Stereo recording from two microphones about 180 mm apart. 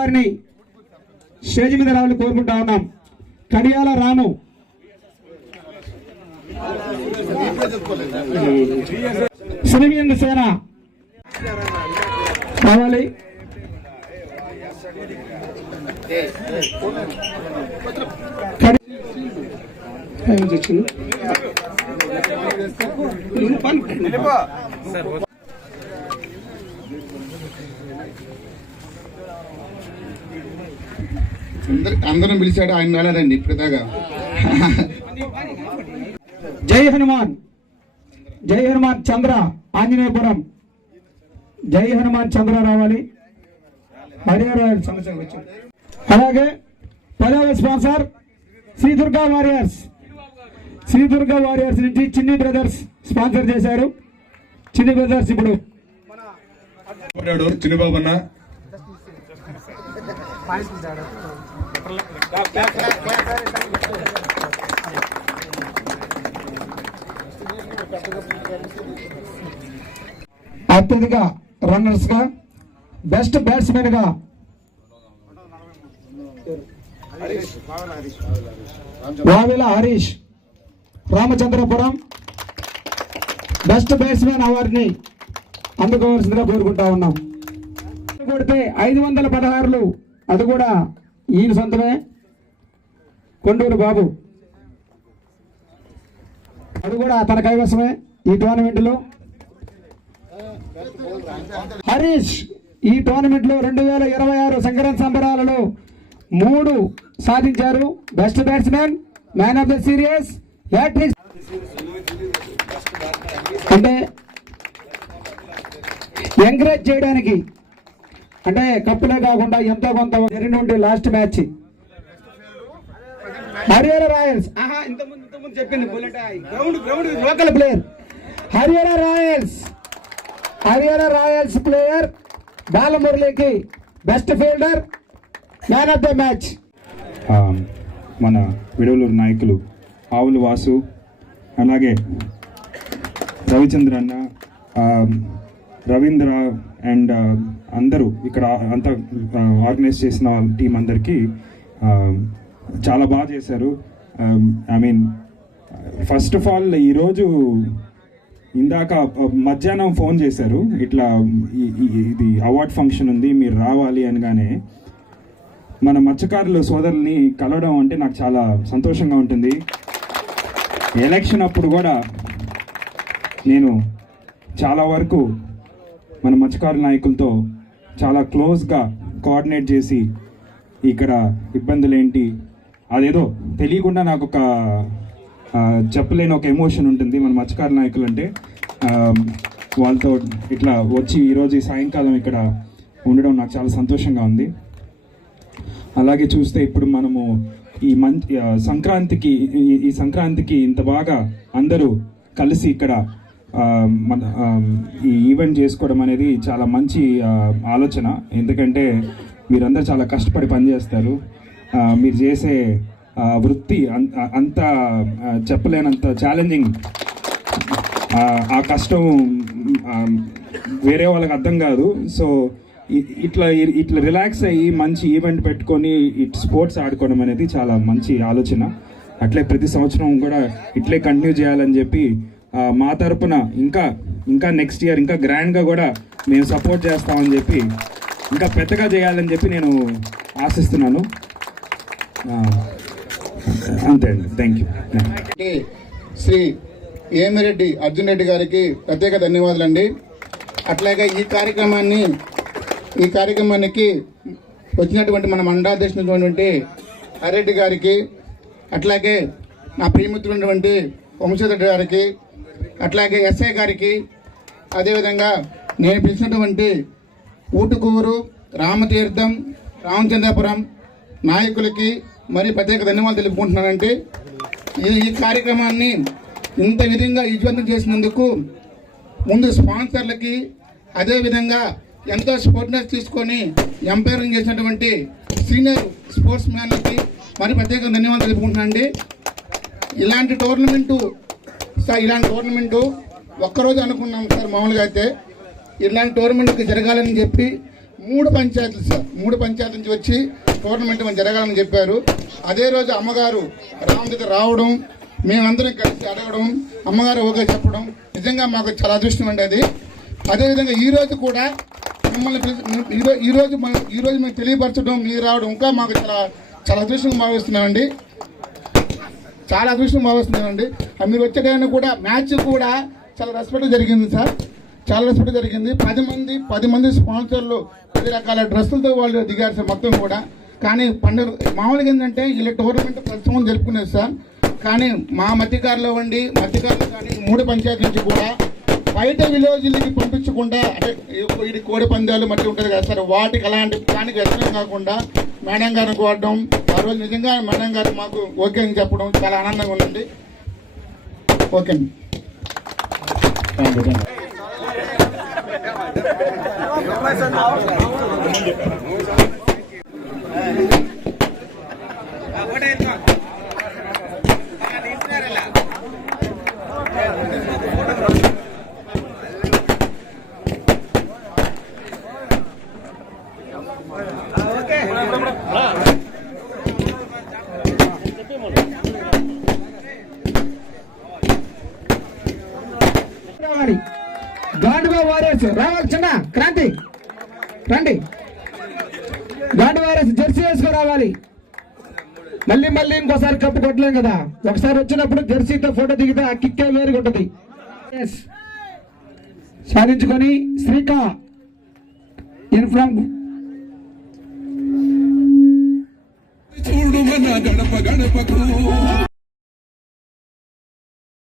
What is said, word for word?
Stage మీద రావాలని కోరుకుంటా ఉన్నాం. కడియాల రాము సిరిగిరి సేన కావాలి. అందరం పిలిచాడు, ఆయన రాలేదండి ఇప్పటిదాకా. జై హనుమాన్, జై హనుమాన్ చంద్ర ఆంజనేయపురం, జై హనుమాన్ చంద్ర రావాలి. హరిహర సమస్య వచ్చారు. అలాగే పదవ sponsor Shri Durga warriors, Shri Durga warriors నుంచి చిన్ని బ్రదర్స్ స్పాన్సర్ చేశారు. చిన్ని బ్రదర్స్ ఇప్పుడు చిన్నబాబు అన్న అత్యధిక రన్నర్స్ గా, బెస్ట్ బ్యాట్స్మెన్ గా వావిల హరీష్ రామచంద్రపురం బెస్ట్ బ్యాట్స్మెన్ అవార్డుని అందుకోవాల్సిందిగా కోరుకుంటా ఉన్నాం. కొడితే ఐదు వందల పదహారులు అది కూడా ఈయన సొంతమే, కొండూరు బాబు, అది కూడా తన కైవసమే ఈ టోర్నమెంట్ లో. హరీష్ ఈ టోర్నమెంట్ లో రెండు వేల ఇరవై ఆరు సంక్రాంతి సంబరాలలో మూడు సాధించారు. Best batsmen, man of the series, hat trick. అంటే ఎంకరేజ్ చేయడానికి, అంటే కప్పులే కాకుండా ఎంతో కొంత జరిగిన లాస్ట్ మ్యాచ్ హరిహర రాయల్స్. ఆహా ఇంతకుముందు ఇంతకుముందు చెప్పింది ground ground local player Harihara Royals, Harihara Royals player బాలమురళికి best fielder, man of the match. మన విడవలూరు నాయకులు ఆవుల వాసు, అలాగే రవిచంద్ర అన్న, రవీంద్ర అండ్ అందరూ ఇక్కడ అంతా ఆర్గనైజ్ చేసిన టీం అందరికీ చాలా బాగా చేశారు. I mean first of all ఈరోజు ఇందాక మధ్యాహ్నం ఫోన్ చేశారు, ఇట్లా ఇది అవార్డ్ ఫంక్షన్ ఉంది మీరు రావాలి అనగానే మన మత్స్యకారుల సోదరుల్ని కలవడం అంటే నాకు చాలా సంతోషంగా ఉంటుంది. ఎలక్షన్ అప్పుడు కూడా నేను చాలా వరకు మన మత్స్యకారుల నాయకులతో చాలా క్లోజ్గా కోఆర్డినేట్ చేసి ఇక్కడ ఇబ్బందులు ఏంటి అదేదో తెలియకుండా నాకు ఒక చెప్పలేని ఒక ఎమోషన్ ఉంటుంది మన మత్స్యకారుల నాయకులు అంటే. వాళ్ళతో ఇట్లా వచ్చి ఈరోజు ఈ సాయంకాలం ఇక్కడ ఉండడం నాకు చాలా సంతోషంగా ఉంది. అలాగే చూస్తే ఇప్పుడు మనము ఈ మంచి సంక్రాంతికి ఈ సంక్రాంతికి ఇంత బాగా అందరూ కలిసి ఇక్కడ మన ఈ ఈవెంట్ చేసుకోవడం అనేది చాలా మంచి ఆలోచన. ఎందుకంటే మీరందరూ చాలా కష్టపడి పనిచేస్తారు. మీరు చేసే వృత్తి అంత చెప్పలేనంత ఛాలెంజింగ్. ఆ కష్టం వేరే వాళ్ళకి అర్థం కాదు. సో ఇట్లా ఇట్లా రిలాక్స్ అయ్యి మంచి ఈవెంట్ పెట్టుకొని ఇట్ స్పోర్ట్స్ ఆడుకోవడం అనేది చాలా మంచి ఆలోచన. అట్లే ప్రతి సంవత్సరం కూడా ఇట్లే కంటిన్యూ చేయాలని చెప్పి మా తరపున ఇంకా ఇంకా నెక్స్ట్ ఇయర్ ఇంకా గ్రాండ్గా కూడా మేము సపోర్ట్ చేస్తామని చెప్పి ఇంకా పెద్దగా చేయాలని చెప్పి నేను ఆశిస్తున్నాను. అంతే అండి. Thank you. శ్రీ ఏమిరెడ్డి అర్జున్ రెడ్డి గారికి ప్రత్యేక ధన్యవాదాలండి. అట్లాగే ఈ కార్యక్రమాన్ని ఈ కార్యక్రమానికి వచ్చినటువంటి మన మండలాధ్యక్షుడు హరిరెడ్డి గారికి, అట్లాగే నా ప్రియమిత్రుడైనటువంటి వంశీరెడ్డి గారికి, అట్లాగే ఎస్ఐ గారికి, అదేవిధంగా నేను పిలిచినటువంటి ఊటుకూరు, రామతీర్థం, రామచంద్రపురం నాయకులకి మరి ప్రత్యేక ధన్యవాదాలు తెలుపుకుంటున్నానంటే ఈ కార్యక్రమాన్ని ఇంత విధంగా విజయవంతం చేసినందుకు ముందు స్పాన్సర్లకి, అదేవిధంగా ఎంతో స్పోర్ట్నెస్ తీసుకొని ఎంపైరింగ్ చేసినటువంటి సీనియర్ స్పోర్ట్స్ మ్యాన్లకి మరి ప్రత్యేక ధన్యవాదాలు తెలుపుకుంటున్నానండి. ఇలాంటి టోర్నమెంటు సార్ ఇలాంటి టోర్నమెంటు ఒక్కరోజు అనుకున్నాం సార్. మామూలుగా అయితే ఇలాంటి టోర్నమెంట్కి జరగాలని చెప్పి మూడు పంచాయతీలు సార్ మూడు పంచాయతీ నుంచి వచ్చి టోర్నమెంట్ మనం జరగాలని చెప్పారు. అదే రోజు అమ్మగారు రామదీత రావడం, మేమందరం కలిసి అడగడం, అమ్మగారు ఓకే చెప్పడం నిజంగా మాకు చాలా అదృష్టం అండి అది. అదేవిధంగా ఈరోజు కూడా మిమ్మల్ని ఈరోజు మనం ఈరోజు మేము తెలియపరచడం, మీరు రావడం ఇంకా మాకు చాలా చాలా అదృష్టం భావిస్తున్నామండి. చాలా అదృష్టం భావిస్తున్నామండి. మీరు వచ్చే టైంలో కూడా మ్యాచ్ కూడా చాలా రెస్పెక్ట్ జరిగింది సార్. చాలా రెస్పెక్ట్ జరిగింది. పది మంది పది మంది స్పాన్సర్లు పది రకాల డ్రెస్సులతో వాళ్ళు దిగారు సార్ మొత్తం కూడా. కానీ పండుగ మామూలుగా ఏంటంటే ఇలా టోర్నమెంట్ ప్రస్తుతం జరుపుకునేది సార్. కానీ మా మధ్యకారులో ఉండి మధ్యకారులు కానీ మూడు పంచాయతీ నుంచి కూడా బయట విలేజ్లకి పంపించకుండా, అంటే ఇది కోడి పందాలు మట్టి ఉంటుంది కదా సార్, వాటికి అలాంటి దానికి వ్యసనం కాకుండా మేడం గారిని కోరడం, ఆ రోజు నిజంగా మేడం గారు మాకు ఓకే అని చెప్పడం చాలా ఆనందంగా ఉందండి. ఓకే అండి. గాండుగా వారియర్స్ రావాలి, చిన్న క్రాంతి రండి. గాండు వారియర్స్ జెర్సీ వేసుకొని రావాలి. మళ్ళీ మళ్ళీ ఇంకోసారి కప్పు కొట్టలేం కదా, ఒకసారి వచ్చినప్పుడు జెర్సీతో ఫోటో దిగితే ఆ కిక్కే వేరుగా ఉంటుంది. సాధించుకొని శ్రీకా ఇన్ ఫ్రమ్ గడప గడపకు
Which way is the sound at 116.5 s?
45° left (ahead or behind).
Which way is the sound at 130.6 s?
50° left (ahead or behind).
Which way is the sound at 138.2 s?
55° left (ahead or behind).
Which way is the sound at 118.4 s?
40° left (ahead or behind).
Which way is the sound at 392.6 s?
55° left (ahead or behind).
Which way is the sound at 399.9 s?
55° left (ahead or behind).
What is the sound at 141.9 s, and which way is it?
Speech, 25° left (ahead or behind).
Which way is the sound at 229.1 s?
60° left (ahead or behind).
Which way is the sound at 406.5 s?
55° left (ahead or behind).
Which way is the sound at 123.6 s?
50° left (ahead or behind).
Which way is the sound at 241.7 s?
60° right (ahead or behind).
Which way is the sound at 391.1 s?
55° right (ahead or behind).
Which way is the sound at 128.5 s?
45° left (ahead or behind).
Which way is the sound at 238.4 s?
60° left (ahead or behind).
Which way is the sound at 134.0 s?
35° left (ahead or behind).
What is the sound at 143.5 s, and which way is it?
A man's voice, 50° left (ahead or behind).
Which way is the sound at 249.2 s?
40° right (ahead or behind).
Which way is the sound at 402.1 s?
55° left (ahead or behind).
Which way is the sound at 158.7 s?
55° left (ahead or behind).